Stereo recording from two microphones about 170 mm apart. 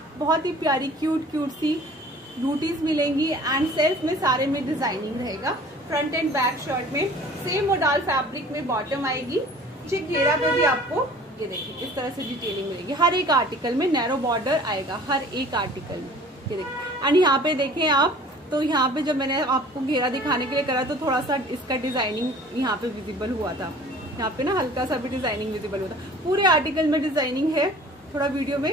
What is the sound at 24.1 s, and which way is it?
A woman's voice, 20° right (ahead or behind).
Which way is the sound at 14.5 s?
25° right (ahead or behind).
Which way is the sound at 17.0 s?
25° right (ahead or behind).